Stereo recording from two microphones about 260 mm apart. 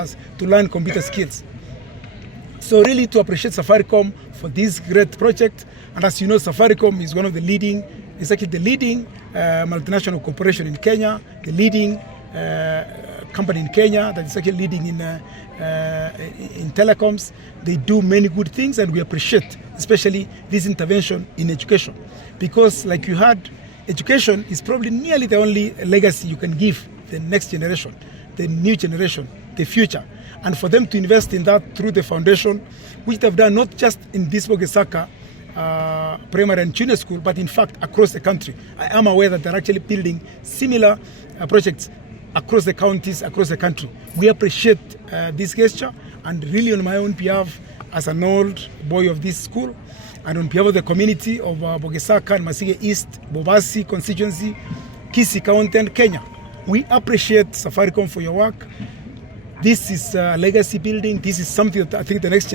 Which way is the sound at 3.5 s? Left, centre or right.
Right.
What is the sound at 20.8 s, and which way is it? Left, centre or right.
Speech, right.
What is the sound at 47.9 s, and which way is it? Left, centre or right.
A man's voice, right.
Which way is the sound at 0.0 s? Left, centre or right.
Right.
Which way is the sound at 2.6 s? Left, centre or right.
Right.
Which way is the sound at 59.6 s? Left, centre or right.
Right.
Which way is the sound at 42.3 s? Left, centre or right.
Right.